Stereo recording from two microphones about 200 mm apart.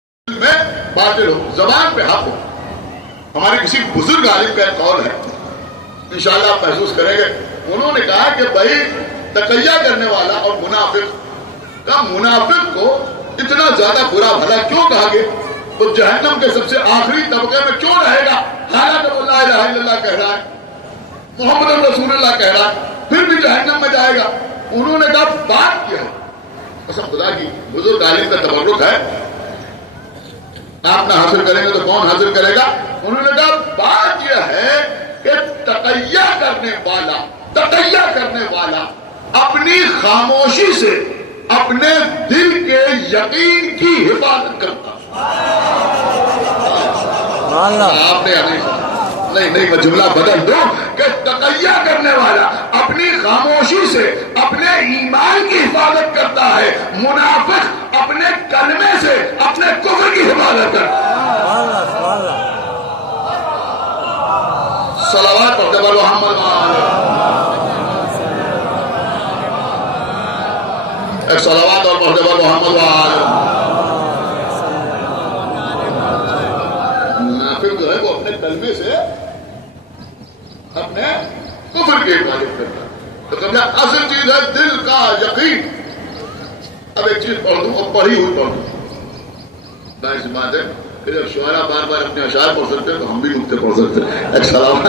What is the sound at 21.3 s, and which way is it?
A man's voice, 55° left (ahead or behind).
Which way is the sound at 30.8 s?
60° left (ahead or behind).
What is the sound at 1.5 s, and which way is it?
A man's voice, 55° left (ahead or behind).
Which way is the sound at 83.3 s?
55° left (ahead or behind).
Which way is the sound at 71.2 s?
55° left (ahead or behind).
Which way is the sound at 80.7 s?
55° left (ahead or behind).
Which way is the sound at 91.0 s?
60° left (ahead or behind).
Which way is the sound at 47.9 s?
55° left (ahead or behind).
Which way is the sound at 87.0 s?
60° left (ahead or behind).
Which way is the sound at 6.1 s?
55° left (ahead or behind).